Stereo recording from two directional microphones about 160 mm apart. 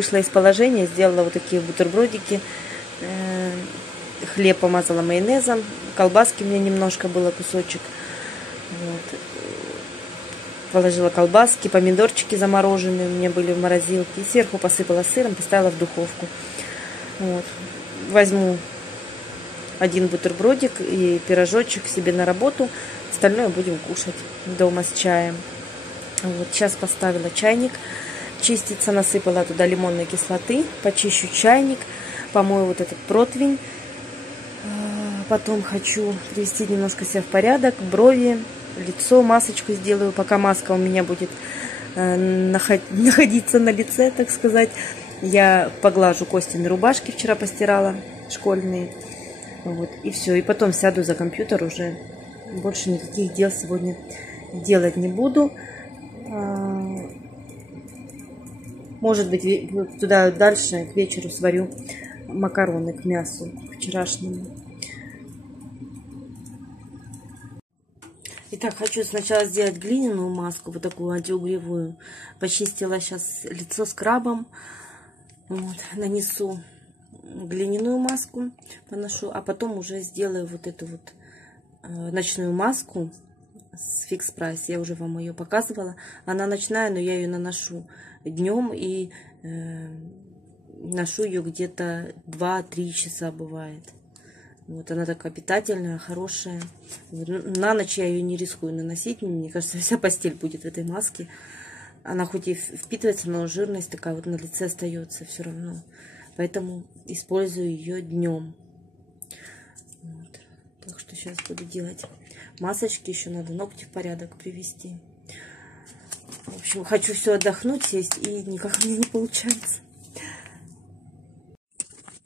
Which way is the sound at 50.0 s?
Centre (ahead or behind).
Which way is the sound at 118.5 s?
15° right (ahead or behind).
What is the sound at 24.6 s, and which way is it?
A woman's voice, 10° left (ahead or behind).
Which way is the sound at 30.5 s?
10° left (ahead or behind).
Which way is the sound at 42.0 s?
15° left (ahead or behind).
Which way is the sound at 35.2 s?
15° right (ahead or behind).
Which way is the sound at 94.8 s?
5° right (ahead or behind).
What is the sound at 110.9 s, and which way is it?
Speech, 10° right (ahead or behind).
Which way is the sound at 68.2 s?
10° right (ahead or behind).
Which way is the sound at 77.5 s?
10° right (ahead or behind).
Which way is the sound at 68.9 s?
10° right (ahead or behind).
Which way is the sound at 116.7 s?
10° right (ahead or behind).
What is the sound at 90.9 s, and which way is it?
Speech, 10° right (ahead or behind).